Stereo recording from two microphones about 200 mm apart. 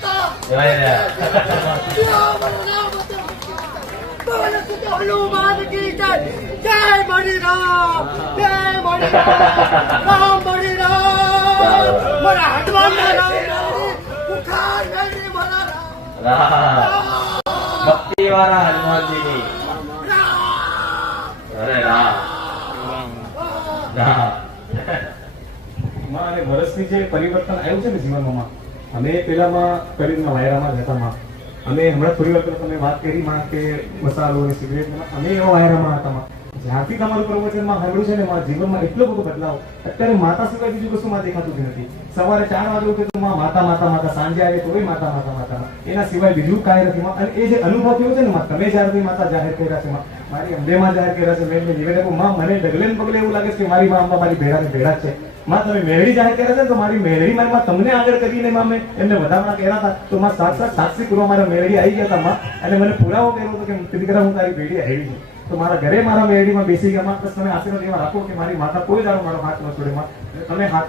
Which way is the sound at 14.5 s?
15° left (ahead or behind).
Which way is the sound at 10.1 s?
5° left (ahead or behind).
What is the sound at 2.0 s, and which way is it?
Speech, 25° left (ahead or behind).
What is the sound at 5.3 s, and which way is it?
Speech, 10° left (ahead or behind).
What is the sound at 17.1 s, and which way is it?
Chicken, 20° left (ahead or behind).